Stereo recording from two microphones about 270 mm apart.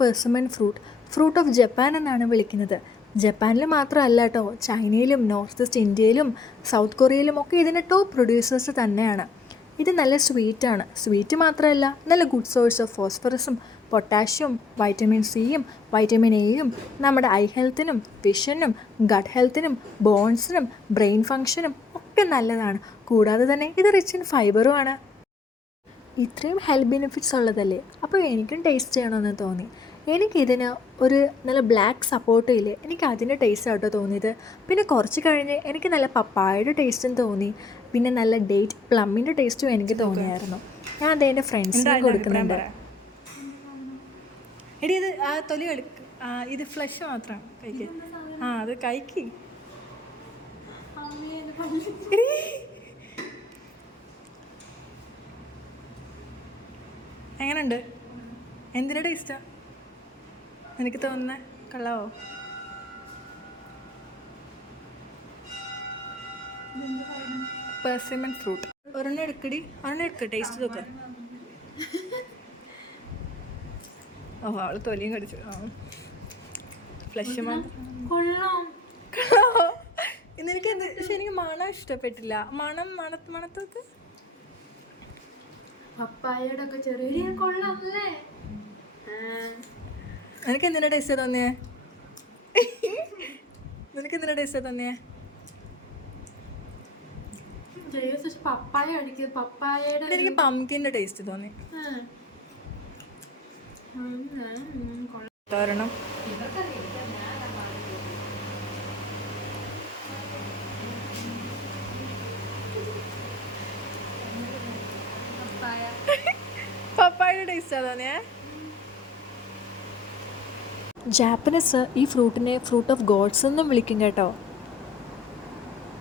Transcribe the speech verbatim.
പെർസിമൺ fruit fruit of Japan എന്നാണ് വിളിക്കുന്നത്. ജപ്പാനിൽ മാത്രമല്ല കേട്ടോ, ചൈനയിലും നോർത്ത് ഈസ്റ്റ് ഇന്ത്യയിലും സൗത്ത് കൊറിയയിലും ഒക്കെ ഇതിൻ്റെ ടോപ്പ് പ്രൊഡ്യൂസേഴ്സ് തന്നെയാണ്. ഇത് നല്ല സ്വീറ്റാണ്. സ്വീറ്റ് മാത്രമല്ല, നല്ല good source of ഫോസ്ഫറസും potassium, vitamin സിയും വൈറ്റമിൻ എയും നമ്മുടെ ഐ ഹെൽത്തിനും വിഷനും ഗട്ട് ഹെൽത്തിനും ബോൺസിനും ബ്രെയിൻ ഫങ്ഷനും ഒക്കെ നല്ലതാണ്. കൂടാതെ തന്നെ ഇത് റിച്ച് ഇൻ ഫൈബറുമാണ്. ഇത്രയും ഹെൽത്ത് ബെനിഫിറ്റ്സ് ഉള്ളതല്ലേ, അപ്പോൾ എനിക്കും ടേസ്റ്റ് ചെയ്യണമെന്ന് തോന്നി. എനിക്കിതിന് ഒരു നല്ല ബ്ലാക്ക് സപ്പോർട്ട് ഇല്ലേ, എനിക്ക് അതിൻ്റെ ടേസ്റ്റ് ആട്ടോ തോന്നിയത്. പിന്നെ കുറച്ച് കഴിഞ്ഞ് എനിക്ക് നല്ല പപ്പായയുടെ ടേസ്റ്റും തോന്നി. പിന്നെ നല്ല ഡേറ്റ് പ്ലമ്മിൻ്റെ ടേസ്റ്റും എനിക്ക് തോന്നിയായിരുന്നു. ഞാൻ അത് എൻ്റെ ഫ്രണ്ട്സിന് കൊടുക്കുന്നുണ്ട്. എടി ഇത് ആ തൊലി എടുക്ക്, ഇത് ഫ്ലഷ് മാത്രം കഴിക്ക്. ആ അത് കഴിക്ക്. എങ്ങനെയുണ്ട്? എന്തിൻ്റെ ടേസ്റ്റാ എനിക്ക് തോന്നുന്നത്? കള്ളാവോ? പെർസിമൺ ഫ്രൂട്ട് ഒരെണ്ണം എടുക്കടി, ഒരെണ്ണം എടുക്ക, ടേസ്റ്റ് നോക്കാം. ഓ അവള് തൊലിയും കടിച്ചു. ആ ഫ്ലഷ് കൊള്ളാം. കള്ളാവോ? ഇന്നെനിക്ക് എന്ത് പക്ഷെ എനിക്ക് മണം ഇഷ്ടപ്പെട്ടില്ല. മണം മണത്ത് മണത്തൊക്കെ പപ്പായയുടെ ഒക്കെ ചെറിയ കൊള്ളാമല്ലേ. നിനക്ക് എന്തിനാ ടേസ്റ്റ് തോന്നിയേ? നിനക്ക് എന്തിനാ ടേസ്റ്റ് തോന്നിയേ? എനിക്ക് പംകിൻ്റെ ടേസ്റ്റ് തോന്നി. തോരണം പപ്പായയുടെ ടേസ്റ്റാ തോന്നിയേ? ജാപ്പനീസ് ഈ ഫ്രൂട്ടിനെ ഫ്രൂട്ട് ഓഫ് ഗോഡ്സ് എന്നും വിളിക്കും കേട്ടോ.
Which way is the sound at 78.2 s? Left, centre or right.
Centre.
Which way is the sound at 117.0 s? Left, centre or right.
Centre.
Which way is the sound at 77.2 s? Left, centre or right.
Left.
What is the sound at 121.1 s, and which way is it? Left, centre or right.
A woman's voice, left.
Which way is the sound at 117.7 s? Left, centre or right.
Left.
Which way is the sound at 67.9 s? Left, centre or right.
Centre.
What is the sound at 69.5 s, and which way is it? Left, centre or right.
A woman's voice, centre.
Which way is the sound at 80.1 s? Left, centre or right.
Centre.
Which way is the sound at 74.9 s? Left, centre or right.
Centre.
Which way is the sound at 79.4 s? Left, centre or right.
Left.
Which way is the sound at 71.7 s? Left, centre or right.
Centre.